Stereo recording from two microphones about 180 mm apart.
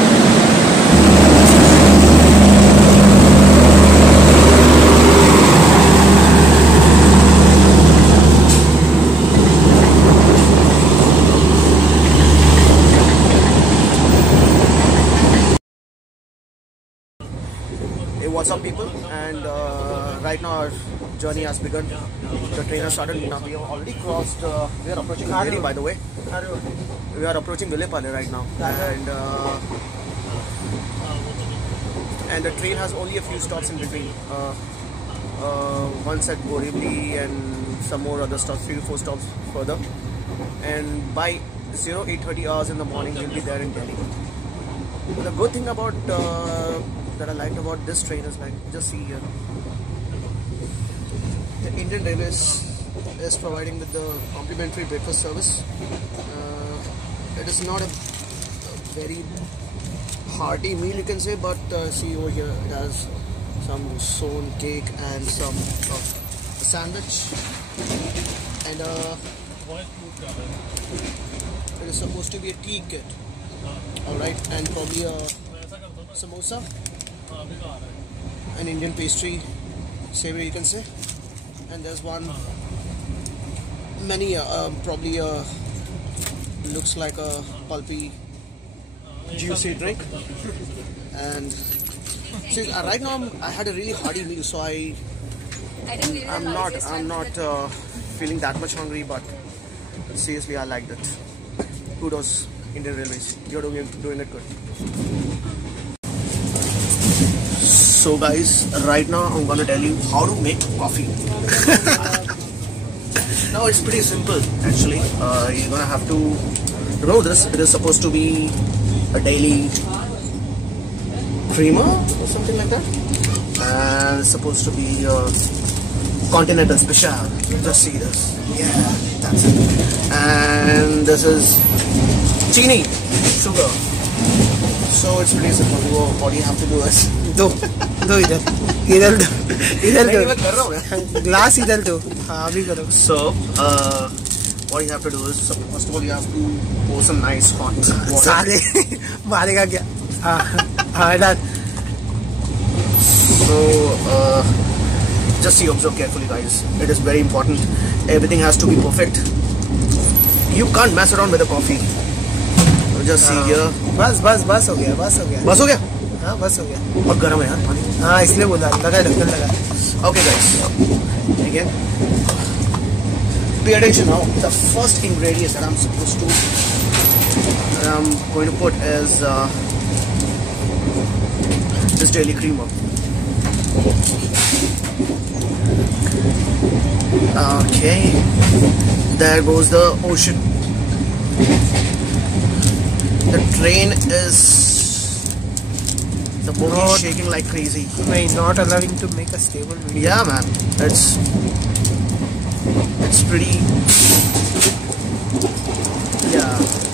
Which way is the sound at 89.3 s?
45° left (ahead or behind).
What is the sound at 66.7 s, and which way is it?
Speech, 25° left (ahead or behind).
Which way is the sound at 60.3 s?
20° left (ahead or behind).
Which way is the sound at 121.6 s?
45° left (ahead or behind).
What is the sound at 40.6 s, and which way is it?
Speech, 15° left (ahead or behind).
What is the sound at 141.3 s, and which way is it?
Speech, centre (ahead or behind).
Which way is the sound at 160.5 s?
10° right (ahead or behind).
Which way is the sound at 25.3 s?
15° left (ahead or behind).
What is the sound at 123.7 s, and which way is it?
Speech, 25° left (ahead or behind).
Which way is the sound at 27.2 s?
15° left (ahead or behind).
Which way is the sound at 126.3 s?
20° left (ahead or behind).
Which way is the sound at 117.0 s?
15° left (ahead or behind).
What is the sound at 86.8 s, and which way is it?
Speech, 35° left (ahead or behind).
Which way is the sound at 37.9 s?
15° left (ahead or behind).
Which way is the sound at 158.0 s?
Centre (ahead or behind).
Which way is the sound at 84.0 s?
35° left (ahead or behind).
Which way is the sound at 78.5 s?
35° left (ahead or behind).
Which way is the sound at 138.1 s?
5° left (ahead or behind).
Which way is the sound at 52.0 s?
15° left (ahead or behind).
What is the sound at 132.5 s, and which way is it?
Speech, 15° left (ahead or behind).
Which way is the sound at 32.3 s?
15° left (ahead or behind).